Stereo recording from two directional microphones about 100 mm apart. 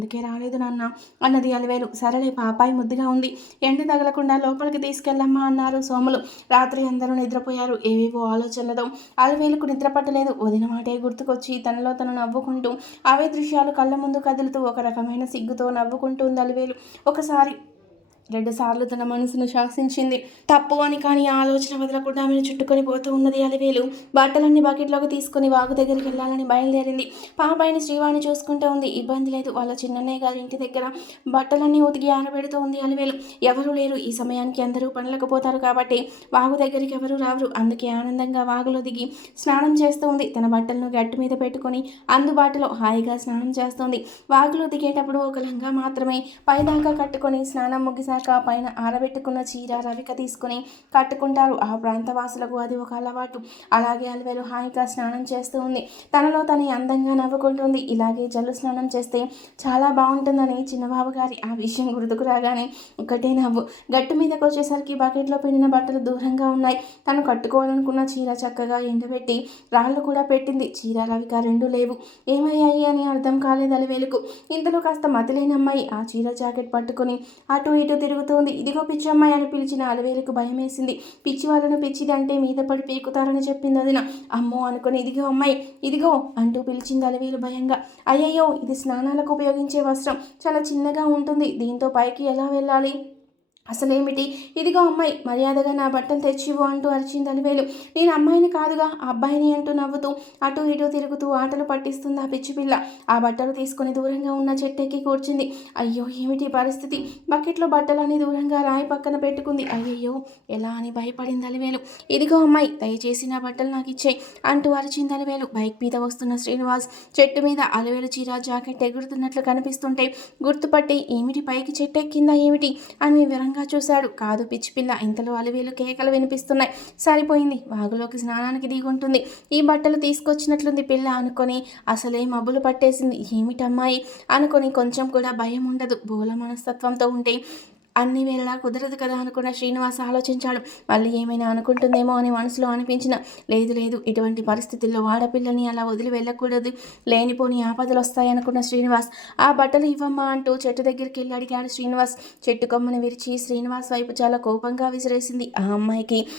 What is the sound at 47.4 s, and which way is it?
A woman's voice, 30° left (ahead or behind).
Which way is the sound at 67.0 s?
30° left (ahead or behind).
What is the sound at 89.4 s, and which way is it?
A woman's voice, 30° left (ahead or behind).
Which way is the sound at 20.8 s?
90° left.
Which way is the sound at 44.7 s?
50° left (ahead or behind).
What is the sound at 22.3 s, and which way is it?
Speech, 75° left (ahead or behind).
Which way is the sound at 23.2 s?
80° left.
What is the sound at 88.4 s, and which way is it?
A woman's voice, 30° left (ahead or behind).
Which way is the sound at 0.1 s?
50° left (ahead or behind).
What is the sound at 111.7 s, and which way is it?
Speech, 50° left (ahead or behind).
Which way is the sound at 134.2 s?
45° left (ahead or behind).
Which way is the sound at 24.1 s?
55° left (ahead or behind).